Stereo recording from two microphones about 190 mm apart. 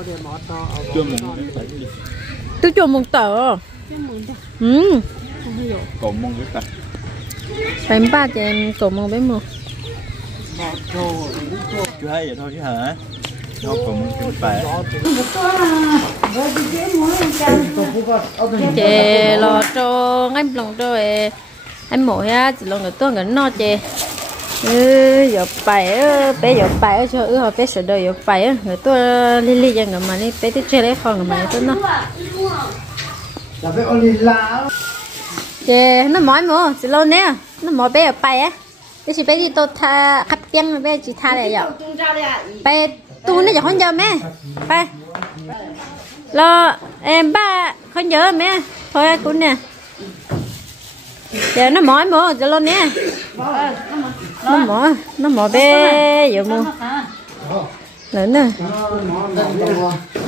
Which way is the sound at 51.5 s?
10° right (ahead or behind).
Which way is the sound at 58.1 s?
15° right (ahead or behind).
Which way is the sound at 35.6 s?
20° right (ahead or behind).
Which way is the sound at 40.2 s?
20° right (ahead or behind).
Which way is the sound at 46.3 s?
10° right (ahead or behind).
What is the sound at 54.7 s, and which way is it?
Speech, 15° right (ahead or behind).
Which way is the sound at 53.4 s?
30° right (ahead or behind).